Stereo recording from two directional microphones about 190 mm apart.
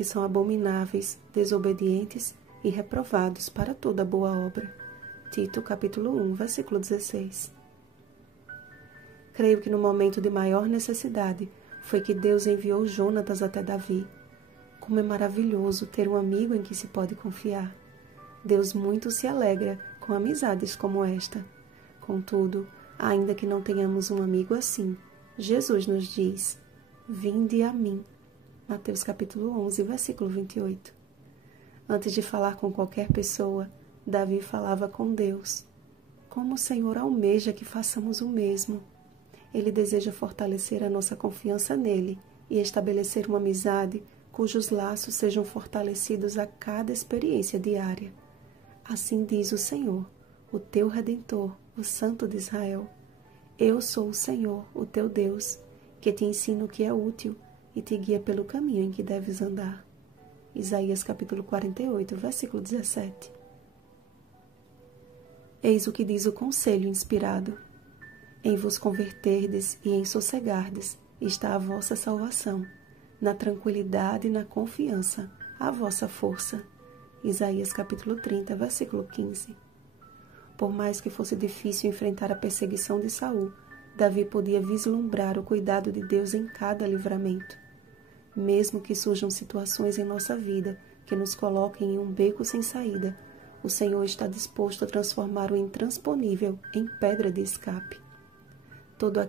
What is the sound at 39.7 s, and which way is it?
Speech, 35° right (ahead or behind).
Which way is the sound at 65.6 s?
35° right (ahead or behind).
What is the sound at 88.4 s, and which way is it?
Speech, 35° right (ahead or behind).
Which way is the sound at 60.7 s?
35° right (ahead or behind).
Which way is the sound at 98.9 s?
35° right (ahead or behind).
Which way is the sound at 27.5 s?
35° right (ahead or behind).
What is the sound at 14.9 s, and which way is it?
Speech, 35° right (ahead or behind).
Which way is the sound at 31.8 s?
35° right (ahead or behind).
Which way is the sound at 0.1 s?
35° right (ahead or behind).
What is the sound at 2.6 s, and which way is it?
Speech, 35° right (ahead or behind).